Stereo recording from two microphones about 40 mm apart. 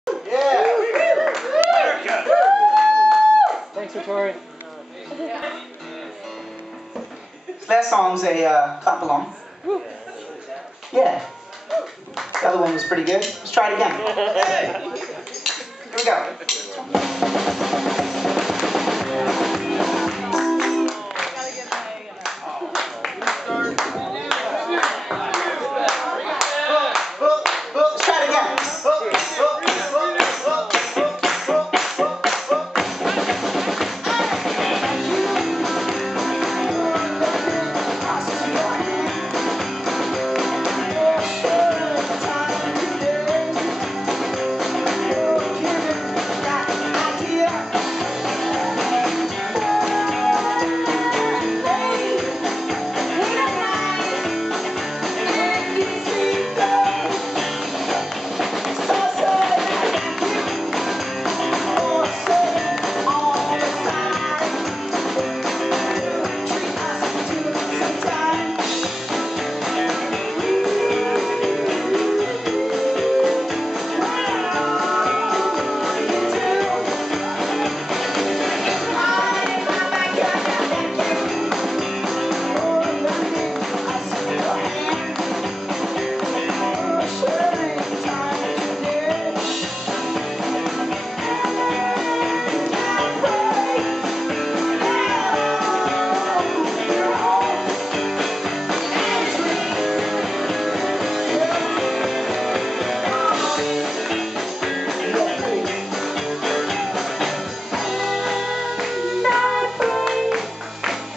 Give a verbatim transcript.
Yeah. America. Thanks, Victoria. This last song's a uh, clap along. Yeah. The other one was pretty good. Let's try it again. Here we go.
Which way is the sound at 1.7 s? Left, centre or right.
Centre.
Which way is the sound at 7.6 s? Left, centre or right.
Centre.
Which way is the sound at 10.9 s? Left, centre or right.
Centre.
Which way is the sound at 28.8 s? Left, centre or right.
Centre.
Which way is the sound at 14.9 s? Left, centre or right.
Centre.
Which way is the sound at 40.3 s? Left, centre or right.
Centre.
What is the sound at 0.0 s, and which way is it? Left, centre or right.
Clapping, centre.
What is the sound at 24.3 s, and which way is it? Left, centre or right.
Clapping, centre.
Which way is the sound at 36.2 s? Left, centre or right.
Centre.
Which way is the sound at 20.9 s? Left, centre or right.
Centre.